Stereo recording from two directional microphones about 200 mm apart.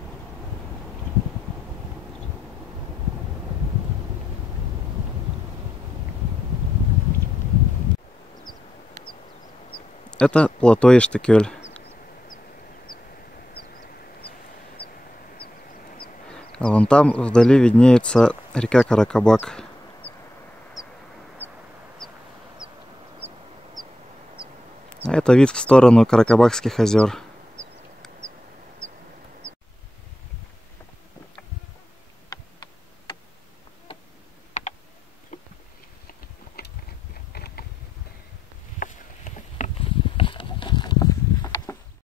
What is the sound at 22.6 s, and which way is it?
Chicken, 25° right (ahead or behind).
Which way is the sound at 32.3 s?
20° left (ahead or behind).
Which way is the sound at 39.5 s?
30° left (ahead or behind).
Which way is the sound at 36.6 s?
50° left (ahead or behind).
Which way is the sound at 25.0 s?
5° left (ahead or behind).